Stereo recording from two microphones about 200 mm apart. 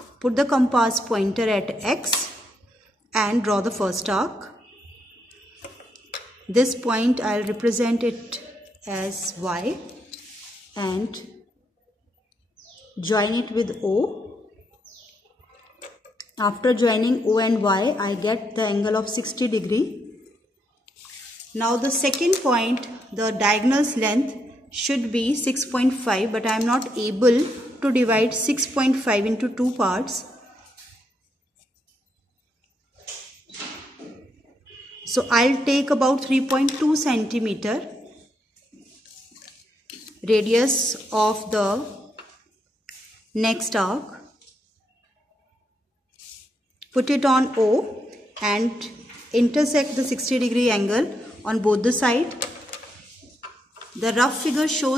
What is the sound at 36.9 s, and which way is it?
A woman's voice, centre (ahead or behind).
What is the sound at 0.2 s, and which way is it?
A woman's voice, centre (ahead or behind).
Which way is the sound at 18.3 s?
20° left (ahead or behind).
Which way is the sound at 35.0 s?
Centre (ahead or behind).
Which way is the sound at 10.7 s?
20° left (ahead or behind).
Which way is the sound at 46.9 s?
Centre (ahead or behind).